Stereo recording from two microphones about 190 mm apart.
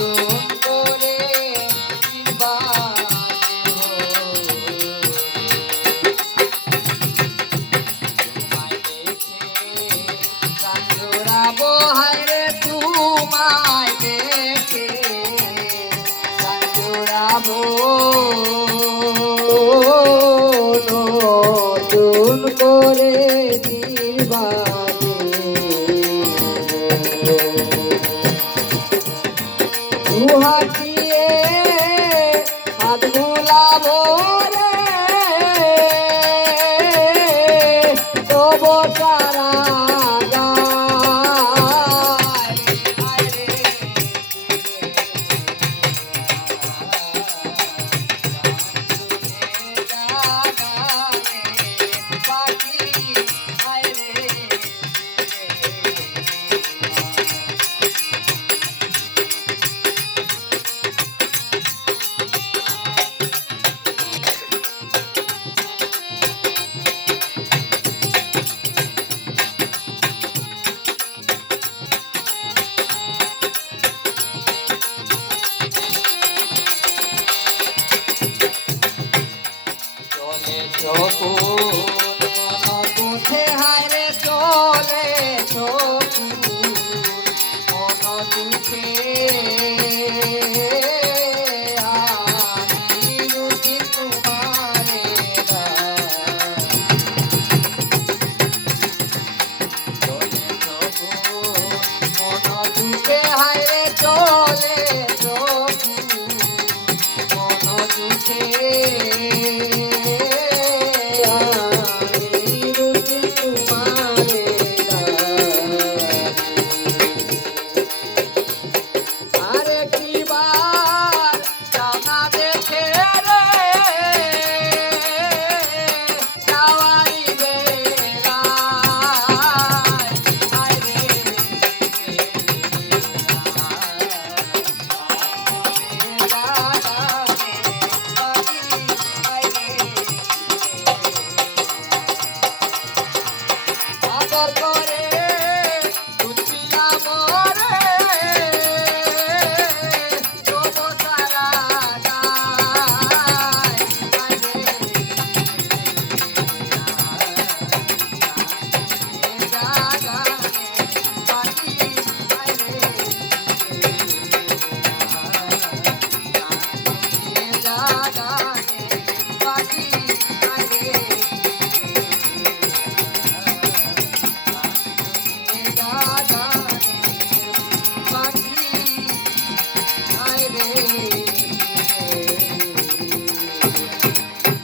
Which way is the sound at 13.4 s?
Centre (ahead or behind).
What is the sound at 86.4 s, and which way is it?
Music, 55° right (ahead or behind).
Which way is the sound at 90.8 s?
25° left (ahead or behind).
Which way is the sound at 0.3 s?
30° left (ahead or behind).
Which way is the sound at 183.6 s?
50° right (ahead or behind).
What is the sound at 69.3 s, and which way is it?
Music, 65° right (ahead or behind).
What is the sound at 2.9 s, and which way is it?
Music, 65° right (ahead or behind).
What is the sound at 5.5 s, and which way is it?
Music, 60° right (ahead or behind).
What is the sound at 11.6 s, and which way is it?
Music, 20° left (ahead or behind).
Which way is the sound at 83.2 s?
15° left (ahead or behind).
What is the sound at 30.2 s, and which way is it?
Music, 15° left (ahead or behind).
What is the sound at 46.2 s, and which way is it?
Music, 65° right (ahead or behind).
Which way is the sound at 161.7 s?
50° right (ahead or behind).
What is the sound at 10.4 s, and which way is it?
Music, 60° right (ahead or behind).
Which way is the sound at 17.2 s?
15° left (ahead or behind).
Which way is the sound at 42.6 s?
65° right (ahead or behind).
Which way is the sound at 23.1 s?
15° left (ahead or behind).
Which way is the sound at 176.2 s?
55° right (ahead or behind).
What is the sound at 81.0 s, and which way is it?
Music, 30° left (ahead or behind).